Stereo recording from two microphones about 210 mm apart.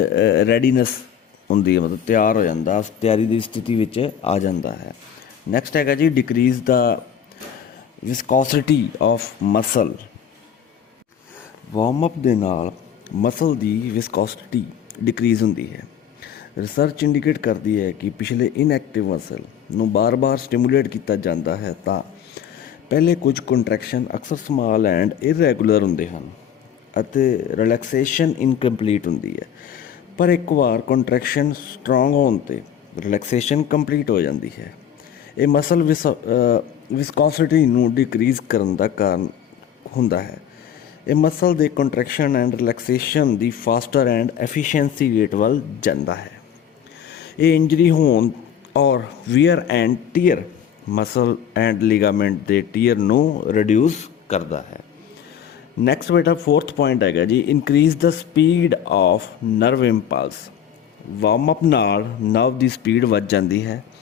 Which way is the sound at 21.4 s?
50° left (ahead or behind).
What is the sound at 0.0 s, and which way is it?
Speech, 50° left (ahead or behind).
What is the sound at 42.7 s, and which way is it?
Speech, 45° left (ahead or behind).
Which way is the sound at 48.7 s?
55° left (ahead or behind).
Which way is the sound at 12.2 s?
30° left (ahead or behind).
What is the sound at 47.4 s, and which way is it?
Speech, 50° left (ahead or behind).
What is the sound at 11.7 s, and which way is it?
Speech, 20° left (ahead or behind).